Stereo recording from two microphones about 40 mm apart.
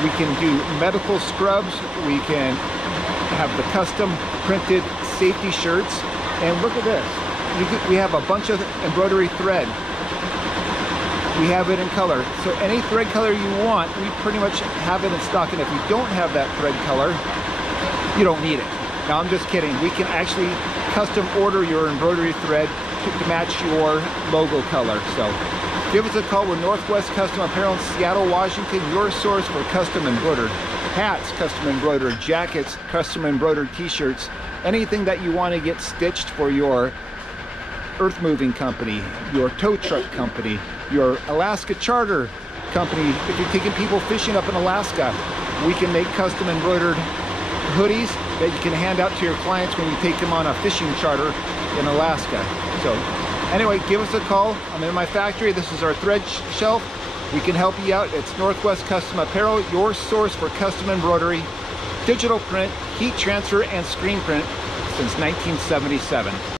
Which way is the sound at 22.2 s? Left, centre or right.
Right.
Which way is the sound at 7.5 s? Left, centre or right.
Centre.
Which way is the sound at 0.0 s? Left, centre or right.
Right.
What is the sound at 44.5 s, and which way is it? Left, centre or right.
Speech, right.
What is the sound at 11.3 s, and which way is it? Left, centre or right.
Speech, right.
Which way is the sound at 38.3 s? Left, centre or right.
Right.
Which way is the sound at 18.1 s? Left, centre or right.
Right.